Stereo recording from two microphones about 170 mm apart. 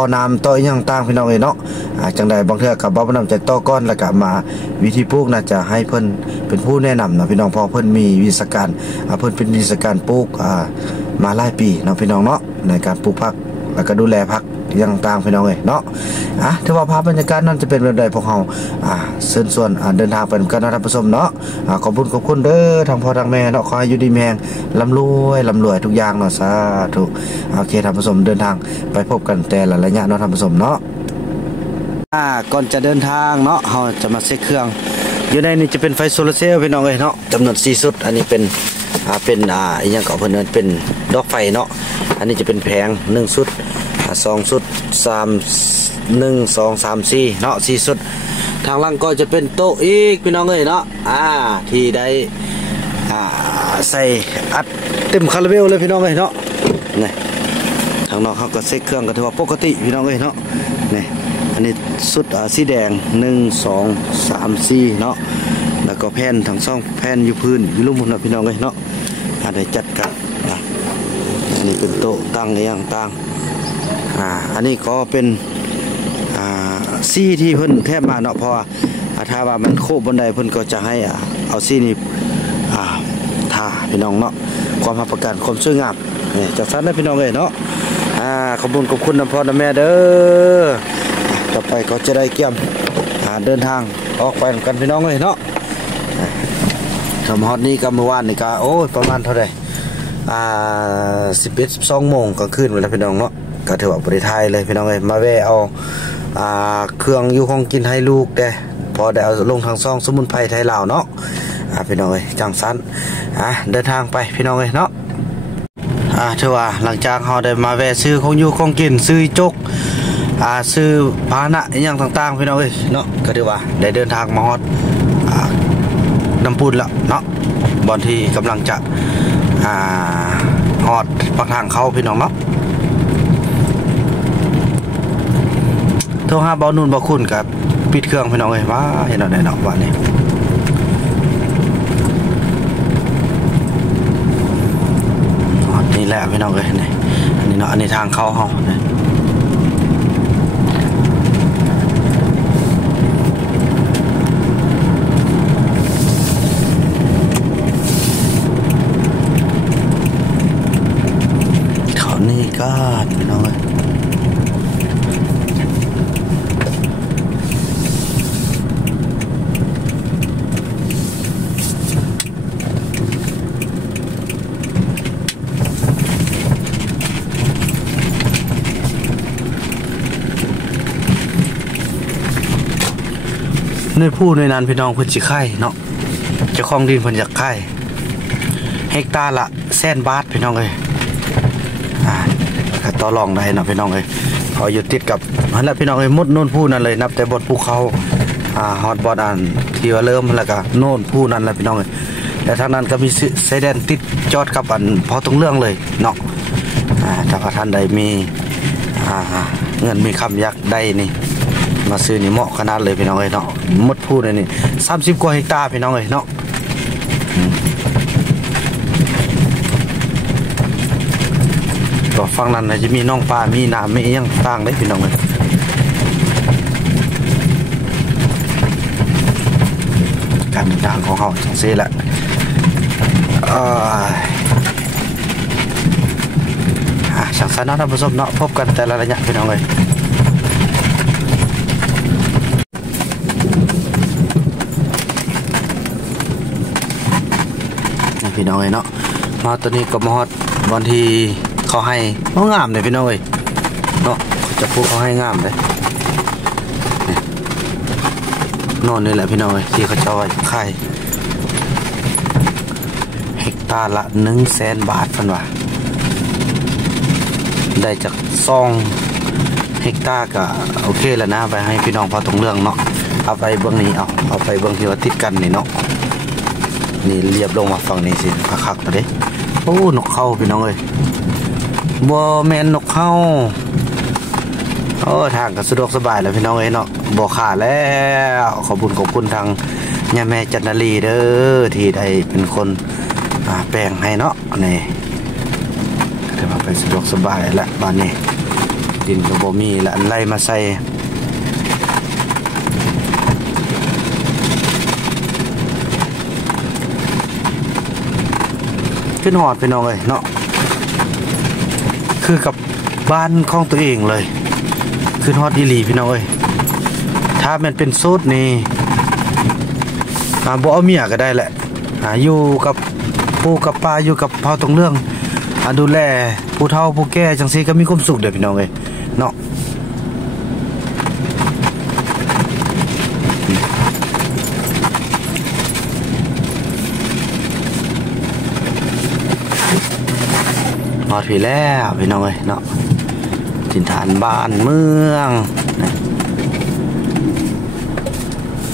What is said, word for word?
น้ำต่ออย่างต่างพี่น้องเนาะจังใดบางเทื่อกับบ่นำจากต่อก้อนแล้วก็มาวิธีปลูกน่าจะให้เพิ่นเป็นผู้แนะนำนะพี่น้องพอเพิ่นมีวิชาการเพิ่นเป็นวิชาการปลูกมาหลายปีเนาะพี่น้องเนาะในการปลูกผักแล้วก็ดูแลผักอย่างต่างพี่น้องเนาะอ่ะถือว่าภาพบรรยากาศนั้นจะเป็นแบบใดพวกเราอ่าเชิญชวนเดินทางไปกันนะท่านผู้ชมเนาะขอบคุณขอบคุณเด้อทางพ่อทางแม่เนาะขอให้อยู่ดีแมงร่ำรวยร่ำรวยทุกอย่างเนาะสาธุโอเคท่านผู้ชมเดินทางไปพบกันแต่ละระยะเนาะท่านผู้ชมเนาะอ่าก่อนจะเดินทางเนาะเราจะมาเช็คเครื่องอยู่ในนี้จะเป็นไฟโซลาร์เซลล์พี่น้องเนาะจำนวนสี่ชุดอันนี้เป็นอ่าเป็นอ่าอีกอย่างก็เพิ่นนั้นเป็นดอกไฟเนาะอันนี้จะเป็นแผงหนึ่งชุดสองชุดสามหนึ่งสองสามสี่เนาะสี่ชุดทางล่างก็จะเป็นโต๊ะอีกพี่น้องเอ้ยเนาะอ่าที่ได้อ่าใส่อัดเต็มคาราเบลเลยพี่น้องเอ้ยเนาะนี่ทางนอกเขาก็เซ็ตเครื่องกันถือว่าปกติพี่น้องเอ้ยเนาะนี่อันนี้ชุดอ่าสีแดงหนึ่งสองสามสี่เนาะแล้วก็แผ่นทั้งสองแผ่นอยู่พื้นอยู่ลุ่มหมดพี่น้องเอ้ยเนาะอ่าได้จัดกันนะอันนี้เป็นโต๊ะตั้งอย่างต่างอ่าอันนี้ก็เป็นอ่าซี่ที่เพิ่นแทบมาเนาะเพราะว่าถ้าว่ามันโคบบนใดเพิ่นก็จะให้เอาซี่นี้อ่าทาพี่น้องเนาะความรับประกันความสวยงามนี่จัดสรรให้พี่น้องเลยเนาะอ่าขอบคุณขอบคุณน้ำพ่อน้ำแม่เด้อต่อไปก็จะได้เกี่ยมเดินทางออกไปกันพี่น้องเลยเนาะทำฮอตนี้กับเมื่อวานนี่ก็โอ้ยประมาณเท่าไหร่อ่าสิบเอ็ดสิบสองโมงก็ขึ้นเวลาพี่น้องเนาะก็ถือว่าบริไทยเลยพี่น้องเลยมาแวะเอาอ่าเครื่องอยู่ของกินให้ลูกแกพอได้เอาลงทางซองสมุนไพรไทยลาวเนาะอ่าพี่น้องเลยจังสันอ่าเดินทางไปพี่น้องเลยเนาะอ่าถือว่าหลังจากเราได้มาแวะซื้อของอยู่ของกินซื้อจกอ่าซื้อพาหนะอย่างต่างๆพี่น้องเลยเนาะก็ถือว่าได้เดินทางมาฮอดอ่าน้ำปูนละเนาะบอลที่กำลังจะอ่าฮอดปากทางเข้าพี่น้องเนาะโทรหาเบานุ่นเบาคุณกับปิดเครื่องพี่น้องเลยว่าเห็นเอาไหนเนาะวันนี้นี่แหละพี่น้องเลยนี่อันนี้เนาะอันนี้ทางเข้าเขาเขานี่ก็พี่น้องเลย ในผู้ในนั้นพี่น้องเพิ่นสิขายเนาะเจ้าของดินเพิ่นอยากขายเฮกตาร์ละแสนบาทพี่น้องเอ้ยอ่าต่อรองได้เนาะพี่น้องเอ้ยพออยู่ติดกับนั่นแหละพี่น้องเอ้ยมดโน่นผู้นั่นเลยนับแต่บนภูเขาอ่าฮอตบอดอันที่ว่าเริ่มแล้วก็โน่นผู้นั่นแหละพี่น้องเอ้ยแต่ทางนั้นก็มีไซแดนติดจอดกับอันพอตรงเรื่องเลยเนาะอ่าถ้าท่านใดมีอ่าเงินมีคำยักษ์ได้นี่มาซื้อนี่เหมาะขนาดเลยพี่น้องเอ้ยเนาะมดผู้นี่สามสิบกว่าเฮกตาร์พี่น้องเอ้ยเนาะก็ฟังนั้นจะมีน้องปลามีน้ำมียังต่างได้พี่น้องเลยการเดินทางของเขาจังซี่แหละช่างสันนะท่านผู้ชมเนาะพบกันแต่ละระยะพี่น้องเลยพี่น้องเลยเนาะมาตัวนี้ก็มาฮอดวันที่เขาให้เขางามเลยพี่น้องเลยเนาะจะพูดเขาให้งามเลยนอนนี่แหละพี่น้องเลยที่เขาจะไว้ไข่เฮกตาร์ละหนึ่งแสนบาทพันว่าได้จากซองเฮกตาร์ก็โอเคแล้วนะไปให้พี่น้องพอตรงเรื่องเนาะเอาไปเบื้องนี้เอาเอาไปเบื้องที่ว่าติดกันนี่เนาะนี่เรียบลงมาฝั่งนี้สิคักๆมาดิโอ้นกเข้าพี่น้องเลยบ่แมนนกเข้าโอ้ทางก็สะดวกสบายแล้วพี่น้องเอ้ยเนาะบ่ขาดแล้วขอบคุณขอบคุณทางย่าแม่จันทรีเด้อที่ได้เป็นคนแปลงให้เนาะนี่ถือว่าเป็นสะดวกสบายแล้วบ้านนี้ดินก็บ่มีแล้วไล่มาใส่ขึ้นหอดพี่น้องเอ้ยเนาะคือกับบ้านของตัวเองเลยขึ้นฮอดอีหลีพี่น้องเอ้ยถ้ามันเป็นสูตรนี่บ่เอาเมียก็ได้แหละอยู่กับปู่กับป้าอยู่กับเผาตรงเรื่องดูแลผู้เฒ่าผู้แก่จังซี่ก็มีความสุขเด้อพี่น้องเอ้ยเนาะพอพี่แล้วพี่น้องเอ้ยเนาะถิ่นฐานบ้านเมือง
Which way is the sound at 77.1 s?
55° left (ahead or behind).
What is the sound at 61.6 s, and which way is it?
Speech, 50° left (ahead or behind).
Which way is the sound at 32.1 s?
15° right (ahead or behind).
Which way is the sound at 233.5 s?
5° right (ahead or behind).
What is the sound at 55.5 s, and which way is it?
Speech, 20° right (ahead or behind).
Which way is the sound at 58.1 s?
40° left (ahead or behind).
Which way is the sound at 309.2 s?
15° right (ahead or behind).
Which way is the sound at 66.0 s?
55° left (ahead or behind).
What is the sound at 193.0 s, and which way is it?
Speech, 10° right (ahead or behind).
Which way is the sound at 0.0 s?
Centre (ahead or behind).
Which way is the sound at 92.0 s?
35° left (ahead or behind).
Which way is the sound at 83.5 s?
30° left (ahead or behind).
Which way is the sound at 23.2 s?
Centre (ahead or behind).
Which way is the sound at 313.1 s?
10° right (ahead or behind).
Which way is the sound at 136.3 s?
5° right (ahead or behind).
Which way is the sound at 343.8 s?
5° right (ahead or behind).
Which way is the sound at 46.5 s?
15° left (ahead or behind).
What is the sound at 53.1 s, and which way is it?
Vehicle, 35° right (ahead or behind).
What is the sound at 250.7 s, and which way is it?
Speech, centre (ahead or behind).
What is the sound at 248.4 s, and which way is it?
Speech, 15° right (ahead or behind).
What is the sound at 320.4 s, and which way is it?
Speech, centre (ahead or behind).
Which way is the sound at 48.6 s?
30° right (ahead or behind).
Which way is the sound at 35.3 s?
15° right (ahead or behind).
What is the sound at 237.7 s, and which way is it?
Speech, centre (ahead or behind).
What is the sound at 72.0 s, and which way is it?
Speech, 40° left (ahead or behind).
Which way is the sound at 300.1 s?
10° right (ahead or behind).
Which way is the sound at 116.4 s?
Centre (ahead or behind).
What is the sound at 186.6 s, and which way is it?
Speech, 5° right (ahead or behind).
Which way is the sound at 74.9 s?
45° left (ahead or behind).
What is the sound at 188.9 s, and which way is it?
Speech, 5° right (ahead or behind).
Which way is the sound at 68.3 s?
35° left (ahead or behind).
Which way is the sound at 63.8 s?
25° left (ahead or behind).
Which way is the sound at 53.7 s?
15° right (ahead or behind).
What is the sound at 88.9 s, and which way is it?
Speech, 10° left (ahead or behind).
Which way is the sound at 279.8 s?
15° right (ahead or behind).